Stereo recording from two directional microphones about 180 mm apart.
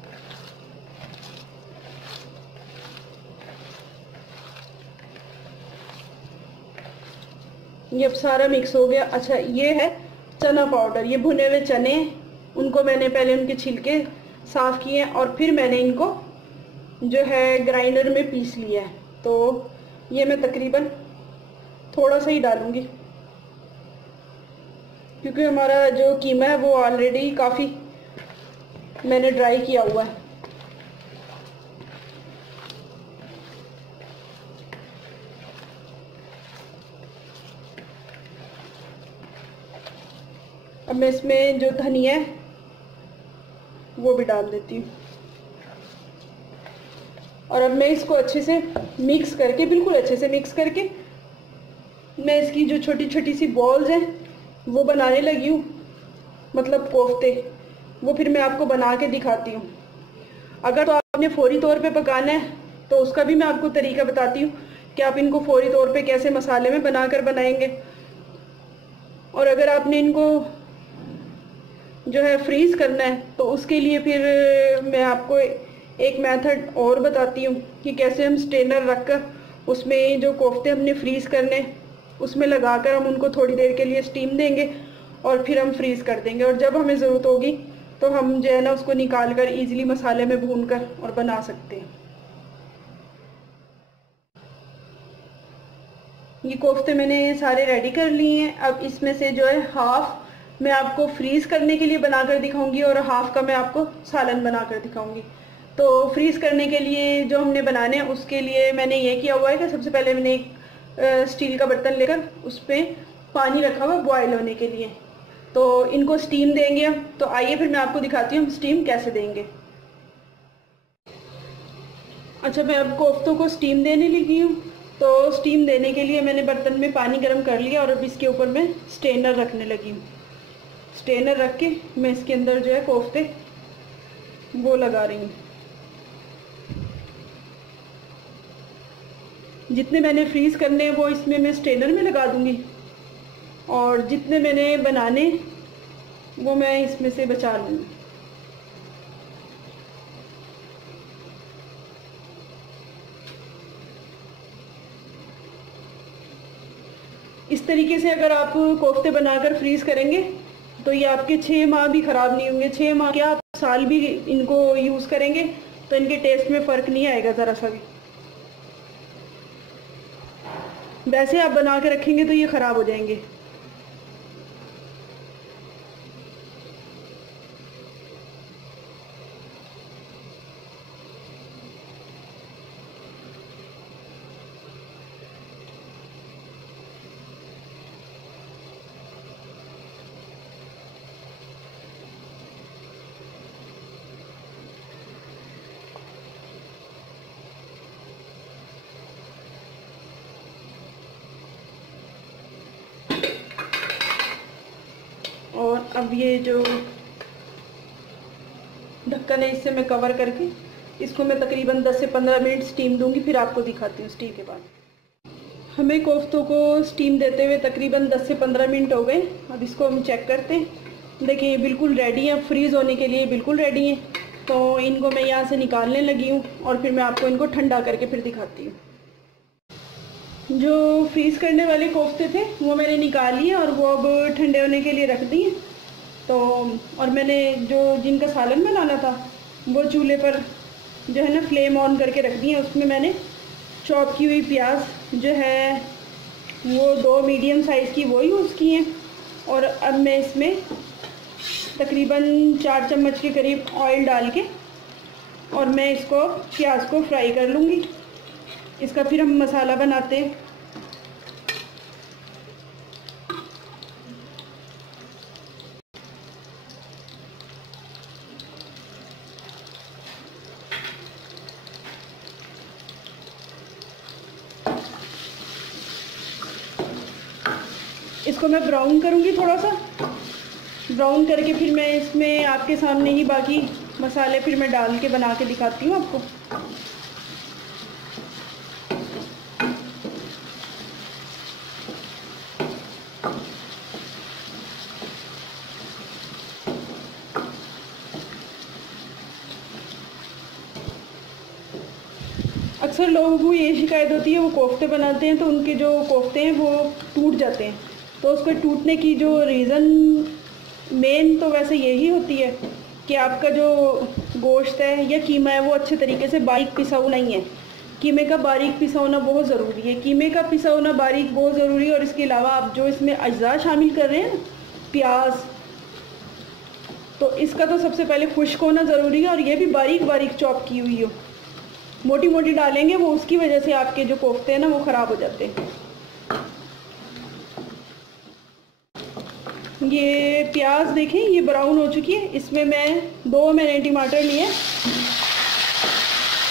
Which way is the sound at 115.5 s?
Centre (ahead or behind).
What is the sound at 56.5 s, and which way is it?
A woman's voice, 5° left (ahead or behind).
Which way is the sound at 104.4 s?
15° left (ahead or behind).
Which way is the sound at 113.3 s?
15° left (ahead or behind).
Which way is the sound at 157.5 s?
40° right (ahead or behind).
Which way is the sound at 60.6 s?
5° left (ahead or behind).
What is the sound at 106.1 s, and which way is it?
A woman's voice, 10° left (ahead or behind).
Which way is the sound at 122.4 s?
35° right (ahead or behind).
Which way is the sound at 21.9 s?
25° left (ahead or behind).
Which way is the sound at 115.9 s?
10° left (ahead or behind).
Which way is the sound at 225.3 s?
30° right (ahead or behind).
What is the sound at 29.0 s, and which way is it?
A woman's voice, 25° left (ahead or behind).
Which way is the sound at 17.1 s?
10° left (ahead or behind).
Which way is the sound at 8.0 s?
20° left (ahead or behind).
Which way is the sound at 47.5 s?
25° left (ahead or behind).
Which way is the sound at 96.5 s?
5° left (ahead or behind).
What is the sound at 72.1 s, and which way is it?
A woman's voice, 5° left (ahead or behind).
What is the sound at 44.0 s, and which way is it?
Speech, centre (ahead or behind).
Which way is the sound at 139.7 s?
35° right (ahead or behind).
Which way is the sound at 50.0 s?
15° left (ahead or behind).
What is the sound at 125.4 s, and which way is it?
A woman's voice, 35° right (ahead or behind).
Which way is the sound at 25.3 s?
25° left (ahead or behind).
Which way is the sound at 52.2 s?
Centre (ahead or behind).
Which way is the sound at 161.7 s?
35° right (ahead or behind).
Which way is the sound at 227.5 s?
30° right (ahead or behind).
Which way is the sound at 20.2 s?
20° left (ahead or behind).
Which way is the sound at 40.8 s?
15° left (ahead or behind).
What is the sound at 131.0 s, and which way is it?
A woman's voice, 35° right (ahead or behind).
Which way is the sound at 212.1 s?
25° right (ahead or behind).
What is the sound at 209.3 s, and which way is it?
Speech, 30° right (ahead or behind).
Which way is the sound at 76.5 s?
5° left (ahead or behind).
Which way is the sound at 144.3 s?
35° right (ahead or behind).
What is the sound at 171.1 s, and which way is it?
Speech, 45° right (ahead or behind).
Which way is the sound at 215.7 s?
30° right (ahead or behind).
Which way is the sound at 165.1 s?
40° right (ahead or behind).